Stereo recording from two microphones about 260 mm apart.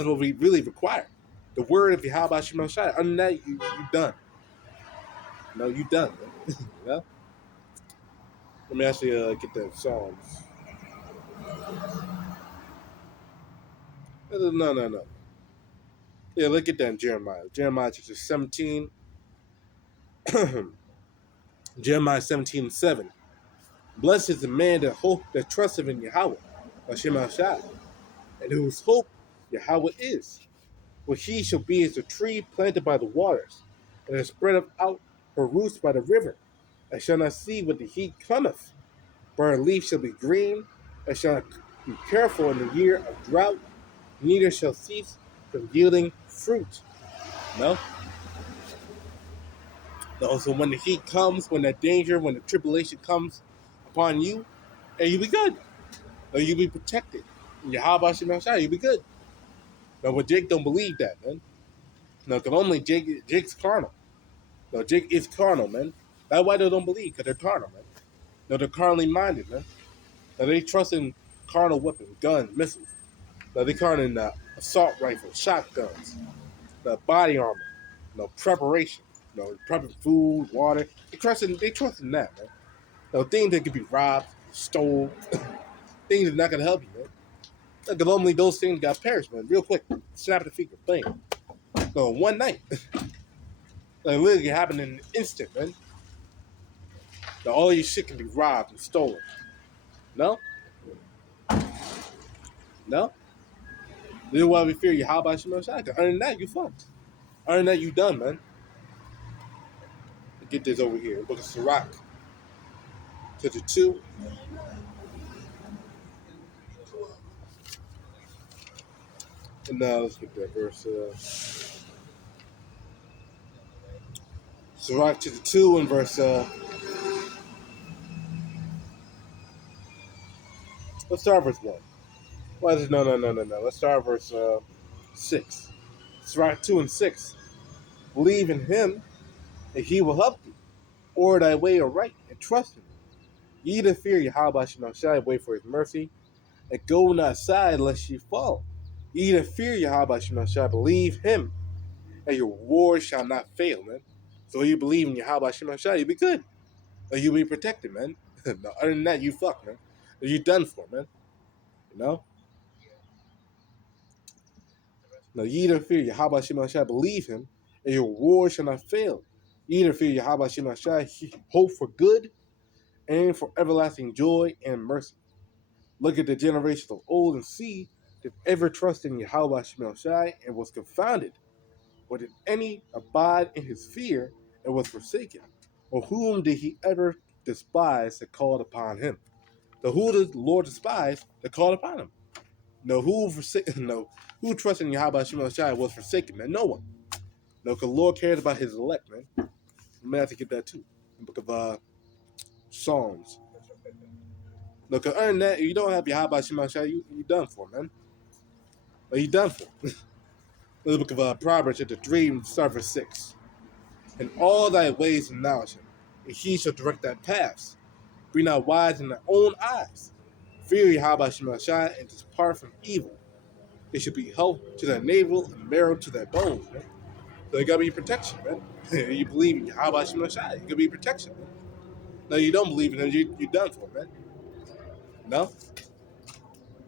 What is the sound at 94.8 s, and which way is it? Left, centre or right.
Speech, centre.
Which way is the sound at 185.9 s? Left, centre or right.
Left.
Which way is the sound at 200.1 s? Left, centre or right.
Centre.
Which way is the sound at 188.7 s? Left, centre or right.
Centre.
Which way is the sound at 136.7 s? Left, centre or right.
Centre.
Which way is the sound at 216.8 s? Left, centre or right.
Centre.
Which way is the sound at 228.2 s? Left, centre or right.
Centre.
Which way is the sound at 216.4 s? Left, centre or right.
Centre.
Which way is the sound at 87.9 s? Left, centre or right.
Centre.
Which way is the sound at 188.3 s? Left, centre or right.
Left.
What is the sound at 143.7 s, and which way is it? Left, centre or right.
Speech, centre.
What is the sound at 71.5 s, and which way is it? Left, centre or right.
Speech, centre.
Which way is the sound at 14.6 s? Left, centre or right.
Centre.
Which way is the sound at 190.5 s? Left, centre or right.
Centre.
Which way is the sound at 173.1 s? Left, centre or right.
Centre.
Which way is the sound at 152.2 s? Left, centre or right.
Centre.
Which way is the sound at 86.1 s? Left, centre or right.
Centre.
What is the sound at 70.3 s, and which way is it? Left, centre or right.
Speech, centre.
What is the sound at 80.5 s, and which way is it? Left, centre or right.
Speech, centre.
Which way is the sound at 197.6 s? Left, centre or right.
Centre.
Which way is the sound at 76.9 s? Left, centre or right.
Centre.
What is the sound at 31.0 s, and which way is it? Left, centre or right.
Speech, centre.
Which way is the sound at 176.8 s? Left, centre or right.
Left.